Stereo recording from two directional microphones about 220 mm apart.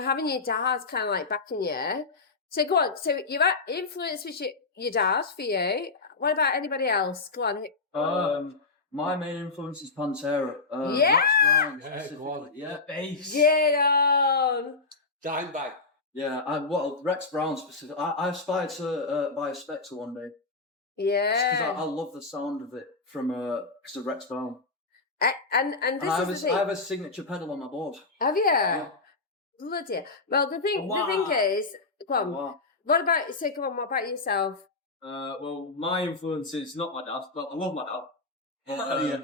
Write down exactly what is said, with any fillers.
having your dad's kind of like backing you. So go on. So your influence was your, your dad for you. What about anybody else? Go on. Um, my main influence is Pantera. Um, yeah. Yeah, go on. Yeah. Bass. Yeah. Dimebag. Yeah. And well, Rex Brown specifically. I, I aspired to uh, buy a Spectre one day. Yeah. Because I, I love the sound of it from uh, because of Rex Brown. And and, and this and I is the a, thing. I have a signature pedal on my board. Have you? Yeah. Bloody hell. Well, the thing, wow. the thing is, go on. Wow. What about, so come on, what about yourself? Uh, well, my influence is not my dad, but I love my dad. Uh, yeah.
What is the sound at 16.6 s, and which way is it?
Speech, centre (ahead or behind).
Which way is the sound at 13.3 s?
45° left (ahead or behind).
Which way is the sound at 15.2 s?
35° right (ahead or behind).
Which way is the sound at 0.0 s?
45° left (ahead or behind).